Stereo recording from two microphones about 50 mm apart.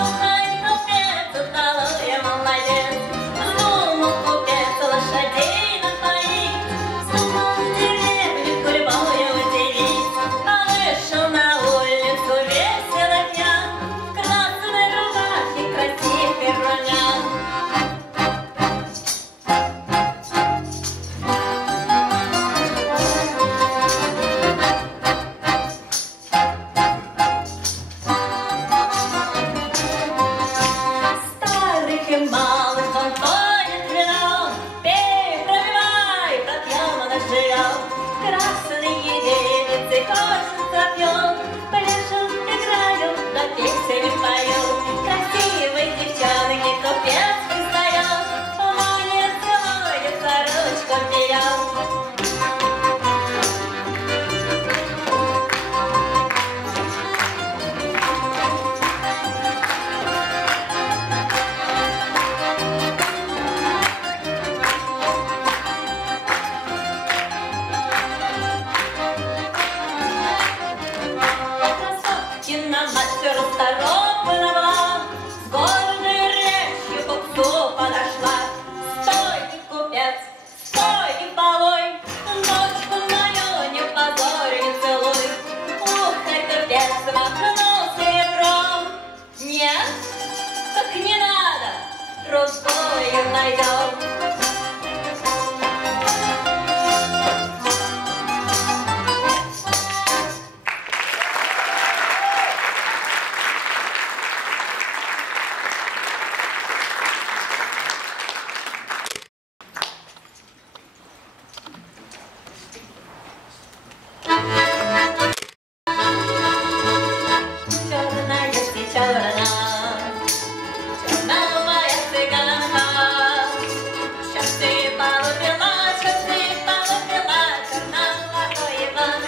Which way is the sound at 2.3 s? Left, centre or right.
Centre.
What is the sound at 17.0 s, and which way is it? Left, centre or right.
Music, centre.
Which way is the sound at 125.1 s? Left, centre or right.
Centre.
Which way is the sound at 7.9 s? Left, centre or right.
Centre.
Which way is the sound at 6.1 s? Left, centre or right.
Centre.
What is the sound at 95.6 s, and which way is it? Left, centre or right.
Music, centre.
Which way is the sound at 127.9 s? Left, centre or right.
Centre.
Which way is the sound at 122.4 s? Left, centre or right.
Centre.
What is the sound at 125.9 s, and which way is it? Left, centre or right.
Music, centre.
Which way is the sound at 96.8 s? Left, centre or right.
Centre.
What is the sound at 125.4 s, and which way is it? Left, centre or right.
Music, centre.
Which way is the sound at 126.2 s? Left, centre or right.
Centre.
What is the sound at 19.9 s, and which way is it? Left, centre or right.
Music, centre.